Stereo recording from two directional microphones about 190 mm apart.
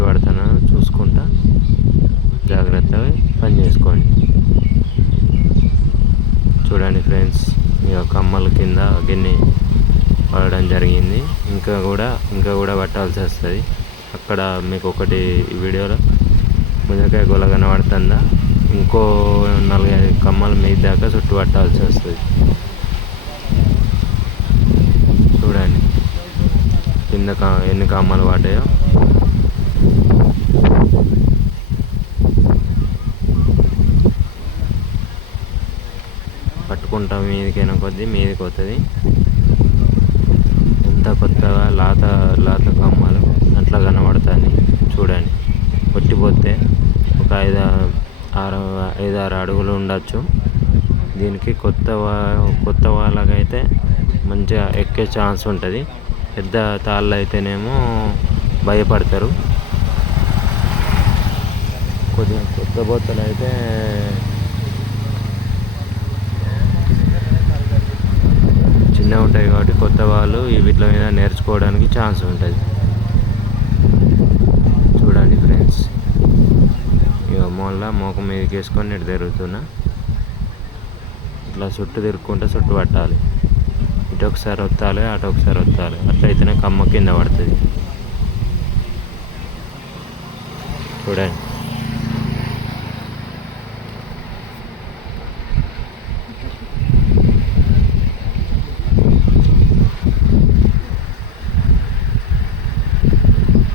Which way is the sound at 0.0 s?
15° left (ahead or behind).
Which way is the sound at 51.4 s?
15° left (ahead or behind).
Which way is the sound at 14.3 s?
15° left (ahead or behind).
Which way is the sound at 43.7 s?
15° left (ahead or behind).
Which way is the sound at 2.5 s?
15° left (ahead or behind).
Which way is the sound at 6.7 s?
15° left (ahead or behind).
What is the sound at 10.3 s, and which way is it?
Speech, 15° left (ahead or behind).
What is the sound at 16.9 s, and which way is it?
Speech, 15° left (ahead or behind).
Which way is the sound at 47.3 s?
15° left (ahead or behind).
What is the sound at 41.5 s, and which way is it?
Vehicle, 15° left (ahead or behind).